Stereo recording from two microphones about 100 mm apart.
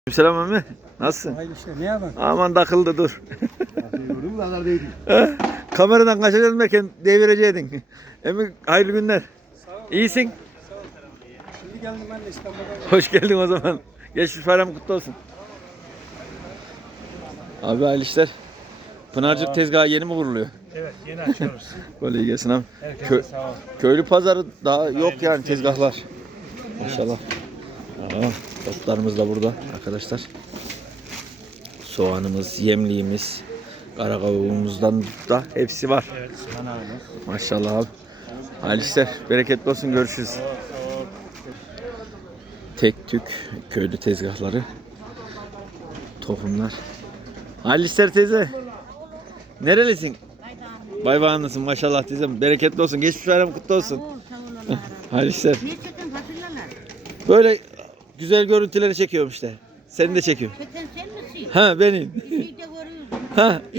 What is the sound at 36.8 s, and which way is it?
A man's voice, 35° right (ahead or behind).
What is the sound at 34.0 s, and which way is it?
Speech, 70° right (ahead or behind).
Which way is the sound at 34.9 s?
30° right (ahead or behind).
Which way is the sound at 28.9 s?
70° right (ahead or behind).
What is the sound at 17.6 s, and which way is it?
A man's voice, 50° right (ahead or behind).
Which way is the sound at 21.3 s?
45° right (ahead or behind).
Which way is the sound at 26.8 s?
90° right.